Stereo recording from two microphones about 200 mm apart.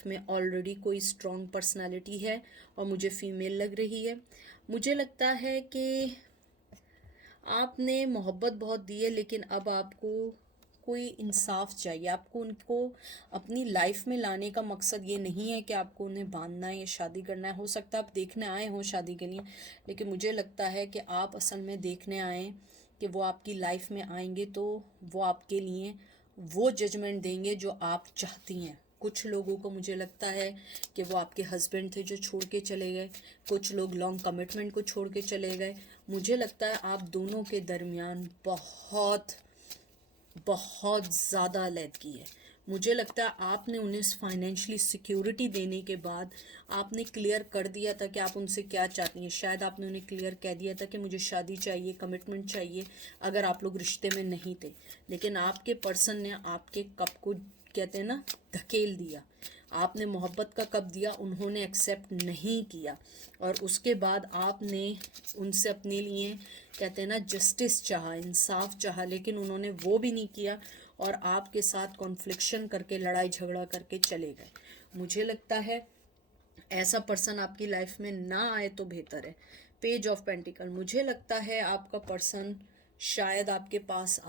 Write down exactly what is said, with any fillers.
में ऑलरेडी कोई strong personality है और मुझे फीमेल लग रही है। मुझे लगता है कि आपने मोहब्बत बहुत दी है, लेकिन अब आपको कोई इंसाफ चाहिए। आपको उनको अपनी लाइफ में लाने का मकसद ये नहीं है कि आपको उन्हें बांधना है या शादी करना है। हो सकता है आप देखने आए हों शादी के लिए, लेकिन मुझे लगता है कि आप असल में देखने आए कि वो आपकी लाइफ में आएंगे तो वो आपके लिए वो जजमेंट देंगे जो आप चाहती हैं। कुछ लोगों को मुझे लगता है कि वो आपके हस्बैंड थे जो छोड़ के चले गए, कुछ लोग लॉन्ग कमिटमेंट को छोड़ के चले गए। मुझे लगता है आप दोनों के दरमियान बहुत बहुत ज़्यादा अलहदगी है। मुझे लगता है आपने उन्हें फाइनेंशियली सिक्योरिटी देने के बाद आपने क्लियर कर दिया था कि आप उनसे क्या चाहती हैं। शायद आपने उन्हें क्लियर कह दिया था कि मुझे शादी चाहिए, कमिटमेंट चाहिए, अगर आप लोग रिश्ते में नहीं थे। लेकिन आपके पर्सन ने आपके कप को, कहते हैं ना, धकेल दिया। आपने मोहब्बत का कप दिया, उन्होंने एक्सेप्ट नहीं किया, और उसके बाद आपने उनसे अपने लिए, कहते हैं ना, जस्टिस चाहा, इंसाफ चाहा, लेकिन उन्होंने वो भी नहीं किया और आपके साथ कॉन्फ्लिक्शन करके, लड़ाई झगड़ा करके चले गए। मुझे लगता है ऐसा पर्सन आपकी लाइफ में ना आए तो बेहतर है। पेज ऑफ पेंटिकल, मुझे लगता है आपका पर्सन शायद आपके पास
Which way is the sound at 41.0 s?
40° right (ahead or behind).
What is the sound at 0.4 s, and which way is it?
Speech, 50° right (ahead or behind).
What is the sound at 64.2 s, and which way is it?
Speech, 45° right (ahead or behind).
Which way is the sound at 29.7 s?
40° right (ahead or behind).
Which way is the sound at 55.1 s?
40° right (ahead or behind).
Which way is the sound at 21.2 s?
60° right (ahead or behind).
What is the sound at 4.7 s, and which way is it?
Speech, 65° right (ahead or behind).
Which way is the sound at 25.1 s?
35° right (ahead or behind).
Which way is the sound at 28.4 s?
60° right (ahead or behind).